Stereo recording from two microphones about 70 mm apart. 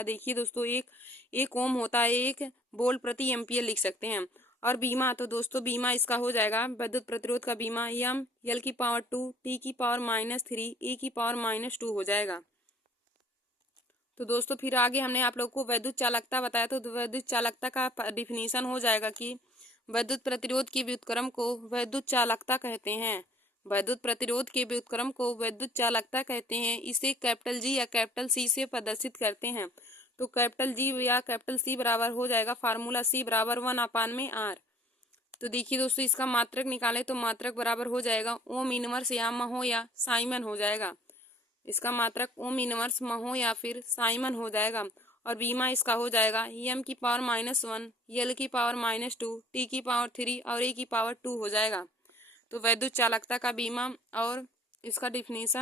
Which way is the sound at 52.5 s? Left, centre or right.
Left.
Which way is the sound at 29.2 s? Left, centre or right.
Left.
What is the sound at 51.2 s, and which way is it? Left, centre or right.
Speech, left.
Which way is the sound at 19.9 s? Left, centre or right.
Centre.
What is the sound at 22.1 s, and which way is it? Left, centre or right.
Speech, left.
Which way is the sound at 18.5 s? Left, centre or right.
Left.